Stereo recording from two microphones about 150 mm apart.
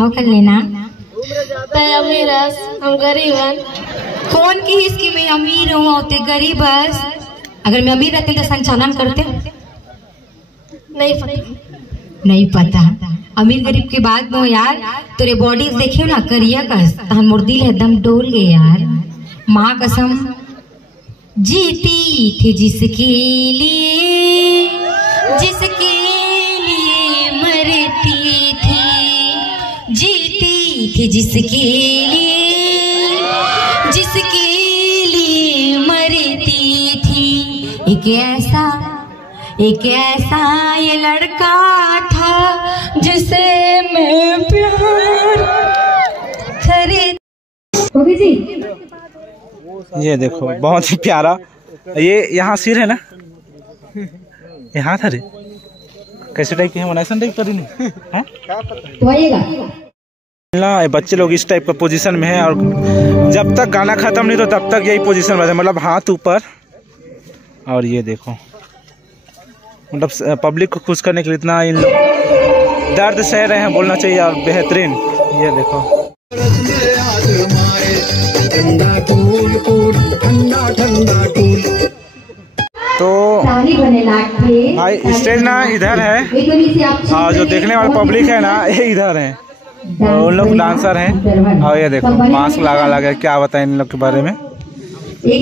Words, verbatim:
कर लेना। तो अमीरस हम गरीबन कौन की इसकी मैं अमीर हूँ और ते गरीब बस। अगर मैं अमीर रहती तो संचालन करते नहीं पता नहीं पता अमीर गरीब की बात नो यार। तेरे बॉडी देखियो ना करिया कस तहन मोर दिल एकदम डोल गए यार। माँ कसम जीती थी जिसके लिए जिसके लिए मरती थी। जीती थी जिसके लिए जिसके लिए मरती थी। एक ऐसा एक ऐसा ये लड़का था जिसे मैं प्यार करे। ओके जी ये देखो बहुत ही प्यारा। ये यहाँ सिर है ना ये हाथ है कैसे टाइप के हैं ऐसा टाइप करी नहीं है। बच्चे लोग इस टाइप का पोजीशन में है और जब तक गाना खत्म नहीं तो तब तक यही पोजीशन रहता है मतलब हाथ ऊपर। और ये देखो मतलब पब्लिक को खुश करने के लिए इतना इन लोग दर्द सह रहे हैं बोलना चाहिए और बेहतरीन। ये देखो तो भाई स्टेज ना इधर है और जो देखने वाले पब्लिक है ना ये इधर है और उन लोग डांसर हैं। और ये देखो मास्क लगा लगा क्या बताएं इन लोग के बारे में।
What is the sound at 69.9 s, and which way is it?
A man's voice, 5° left (ahead or behind).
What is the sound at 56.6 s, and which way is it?
Speech, 30° left (ahead or behind).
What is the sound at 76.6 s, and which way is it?
Music, 65° left (ahead or behind).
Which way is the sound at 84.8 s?
15° right (ahead or behind).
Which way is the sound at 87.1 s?
5° right (ahead or behind).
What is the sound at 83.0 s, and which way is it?
Cat, 20° right (ahead or behind).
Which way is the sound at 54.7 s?
Centre (ahead or behind).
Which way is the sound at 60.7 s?
10° left (ahead or behind).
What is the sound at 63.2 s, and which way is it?
A man's voice, 10° right (ahead or behind).